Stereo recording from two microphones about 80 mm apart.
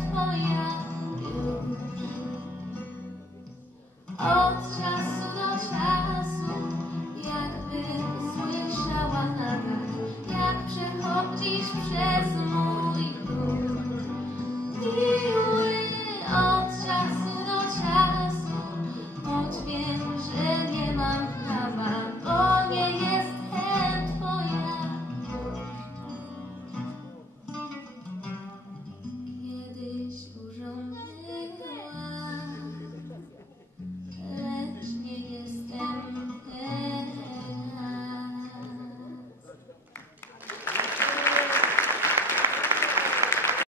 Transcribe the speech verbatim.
Od czasu do czasu jakby słyszała nawet, jak przechodzisz przez mój dół. Miły, od czasu do czasu, choć wiem, że nie mam prawa, bo nie jestem twoja. Kiedyś burzą była, lecz nie jestem teraz.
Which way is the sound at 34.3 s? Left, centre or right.
Left.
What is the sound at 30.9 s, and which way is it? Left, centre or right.
Music, left.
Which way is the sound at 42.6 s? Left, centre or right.
Left.